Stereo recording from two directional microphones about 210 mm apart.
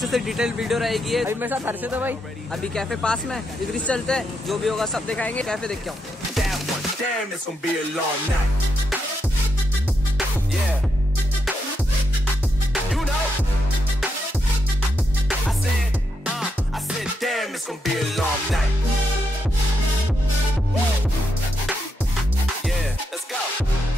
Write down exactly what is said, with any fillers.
से detail video रहेगी। अभी मेरे साथ हर्षित है भाई, अभी कैफे पास में, इधर से चलते हैं, जो भी होगा सब दिखाएंगे। कैफे देख के आओ।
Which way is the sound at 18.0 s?
Centre (ahead or behind).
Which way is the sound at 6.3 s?
Centre (ahead or behind).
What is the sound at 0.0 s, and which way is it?
Speech, centre (ahead or behind).